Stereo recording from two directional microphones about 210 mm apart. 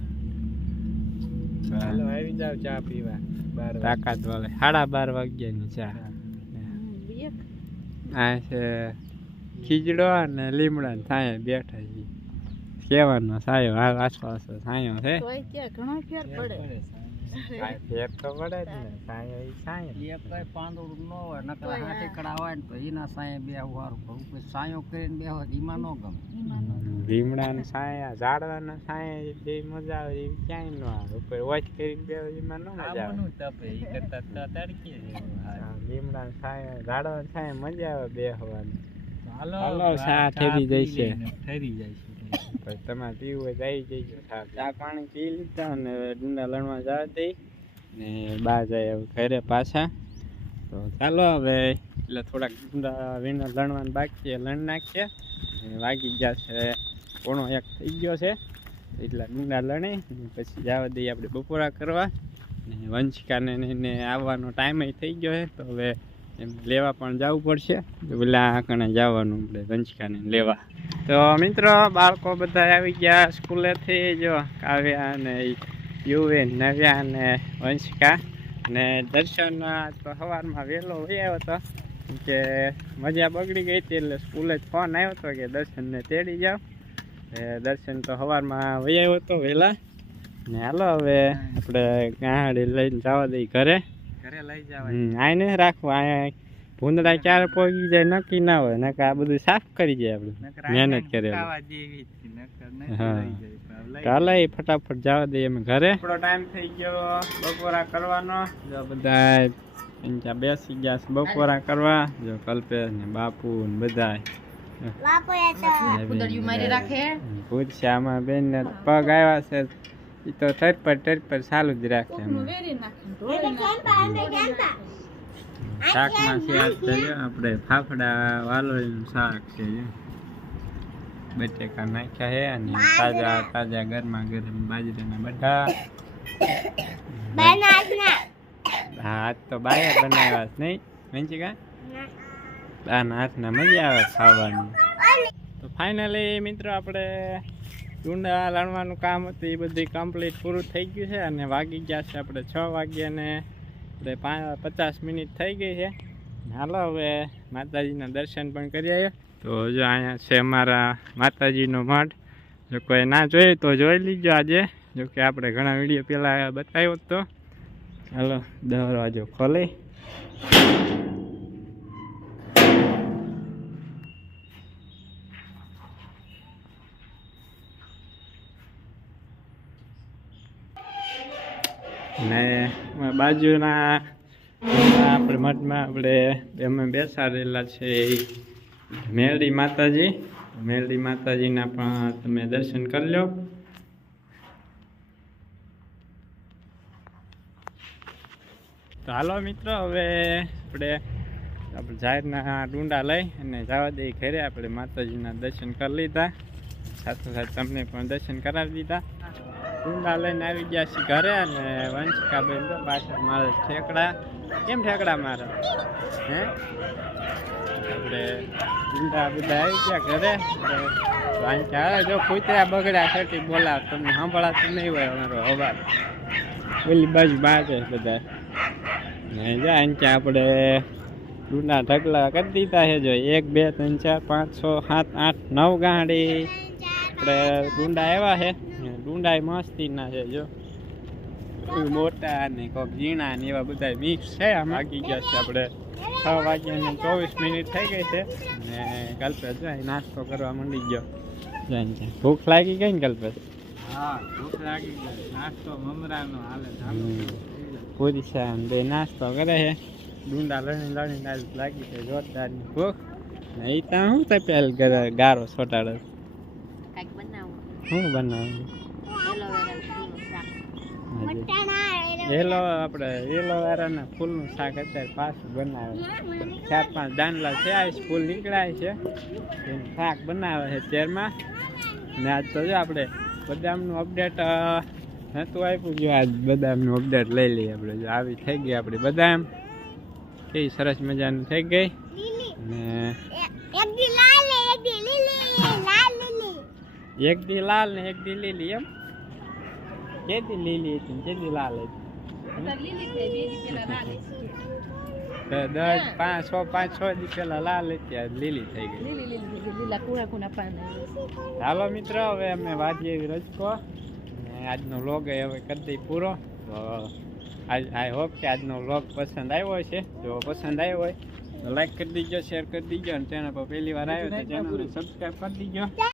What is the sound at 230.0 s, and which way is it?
Speech, 50° right (ahead or behind).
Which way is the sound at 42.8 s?
10° left (ahead or behind).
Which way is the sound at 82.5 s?
15° right (ahead or behind).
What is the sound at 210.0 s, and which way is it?
Speech, 5° right (ahead or behind).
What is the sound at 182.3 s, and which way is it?
Speech, 15° right (ahead or behind).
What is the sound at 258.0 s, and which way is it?
Speech, 10° right (ahead or behind).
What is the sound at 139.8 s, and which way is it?
Throat clearing, 45° right (ahead or behind).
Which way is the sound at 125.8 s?
50° left (ahead or behind).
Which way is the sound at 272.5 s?
Centre (ahead or behind).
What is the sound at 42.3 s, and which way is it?
Speech, 15° right (ahead or behind).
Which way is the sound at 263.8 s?
45° right (ahead or behind).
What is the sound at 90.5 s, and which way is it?
Speech, 10° right (ahead or behind).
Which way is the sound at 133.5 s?
20° right (ahead or behind).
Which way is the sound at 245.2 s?
25° right (ahead or behind).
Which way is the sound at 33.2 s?
10° right (ahead or behind).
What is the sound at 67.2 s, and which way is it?
Speech, 15° left (ahead or behind).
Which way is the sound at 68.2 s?
Centre (ahead or behind).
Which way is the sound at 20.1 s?
30° right (ahead or behind).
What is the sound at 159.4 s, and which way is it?
A man's voice, 5° right (ahead or behind).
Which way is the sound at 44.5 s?
10° right (ahead or behind).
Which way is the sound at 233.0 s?
5° left (ahead or behind).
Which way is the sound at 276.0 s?
45° left (ahead or behind).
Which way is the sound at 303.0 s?
35° right (ahead or behind).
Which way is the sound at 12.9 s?
10° right (ahead or behind).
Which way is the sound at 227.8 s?
25° right (ahead or behind).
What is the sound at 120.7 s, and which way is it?
A man's voice, 5° right (ahead or behind).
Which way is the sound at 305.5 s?
5° right (ahead or behind).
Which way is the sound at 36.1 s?
10° left (ahead or behind).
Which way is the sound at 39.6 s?
30° left (ahead or behind).